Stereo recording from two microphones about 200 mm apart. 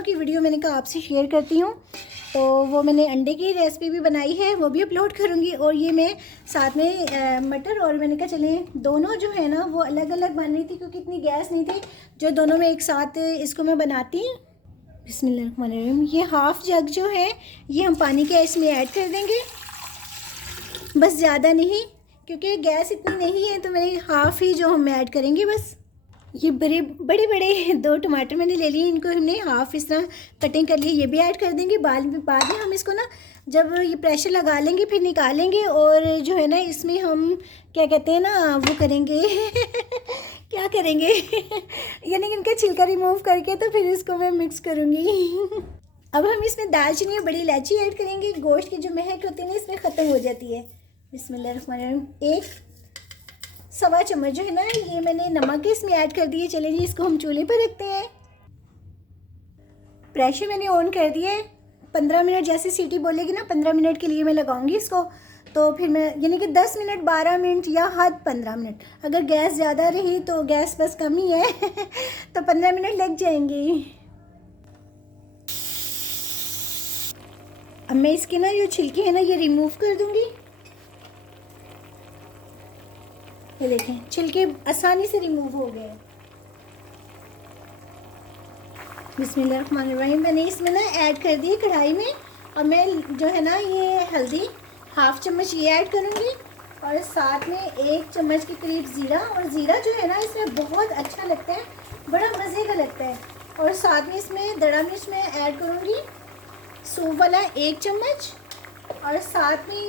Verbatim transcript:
की वीडियो मैंने कहा आपसे शेयर करती हूँ। तो वो मैंने अंडे की रेसिपी भी बनाई है, वो भी अपलोड करूँगी। और ये मैं साथ में मटर और मैंने कहा चलें दोनों जो है ना वो अलग अलग बन रही थी क्योंकि इतनी गैस नहीं थी, जो दोनों में एक साथ इसको मैं बनाती। बिस्मिल्लाहिर्रहमानिर्रहीम। ये हाफ़ जग जो है ये हम पानी के इसमें ऐड कर देंगे, बस ज़्यादा नहीं क्योंकि गैस इतनी नहीं है, तो मैंने हाफ़ ही जो हम ऐड करेंगे बस। ये बड़े बड़े बड़े दो टमाटर मैंने ले लिए, इनको हमने हाफ़ इस तरह कटिंग कर लिए, ये भी ऐड कर देंगे। बाद में बाद में हम इसको ना जब ये प्रेशर लगा लेंगे फिर निकालेंगे और जो है ना इसमें हम क्या कहते हैं ना वो करेंगे क्या करेंगे यानी इनका छिलका रिमूव करके तो फिर इसको मैं मिक्स करूँगी। अब हम इसमें दालचीनी और बड़ी इलायची ऐड करेंगे, गोश्त की जो महक होती है ना इसमें ख़त्म हो जाती है। बिस्मिल्लाहिर्रहमानिर्रहीम। एक सवा चम्मच जो है ना ये मैंने नमक इसमें ऐड कर दिए। चलें जी इसको हम चूल्हे पर रखते हैं। प्रेशर मैंने ऑन कर दिया है। पंद्रह मिनट जैसे सीटी बोलेगी ना पंद्रह मिनट के लिए मैं लगाऊंगी इसको, तो फिर मैं यानी कि दस मिनट बारह मिनट या हद पंद्रह मिनट। अगर गैस ज़्यादा रही तो गैस बस कम ही है तो पंद्रह मिनट लग जाएंगी। अब मैं इसके ना जो छिलके हैं ना ये रिमूव कर दूंगी। ये देखें छिलके आसानी से रिमूव हो गए। बिस्मिल्लाहिर्रहमानिर्रहीम। मैंने इसमें ना ऐड कर दी कढ़ाई में। और मैं जो है ना ये हल्दी हाफ चम्मच ये ऐड करूँगी और साथ में एक चम्मच के करीब ज़ीरा। और ज़ीरा जो है ना इसमें बहुत अच्छा लगता है, बड़ा मज़े का लगता है। और साथ में इसमें दड़ा मिर्च मैं ऐड करूँगी सूप वाला एक चम्मच। और साथ में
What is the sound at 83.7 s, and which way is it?
Dishes, 60° left (ahead or behind).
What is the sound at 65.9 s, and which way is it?
A woman's voice, 20° left (ahead or behind).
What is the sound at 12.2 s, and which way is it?
A woman's voice, 55° left (ahead or behind).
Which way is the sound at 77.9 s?
35° left (ahead or behind).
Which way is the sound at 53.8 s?
65° left (ahead or behind).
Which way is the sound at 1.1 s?
10° left (ahead or behind).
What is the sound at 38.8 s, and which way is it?
Speech, 55° left (ahead or behind).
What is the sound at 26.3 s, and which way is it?
A woman's voice, 25° left (ahead or behind).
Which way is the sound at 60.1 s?
10° left (ahead or behind).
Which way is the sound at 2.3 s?
30° left (ahead or behind).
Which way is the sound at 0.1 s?
55° left (ahead or behind).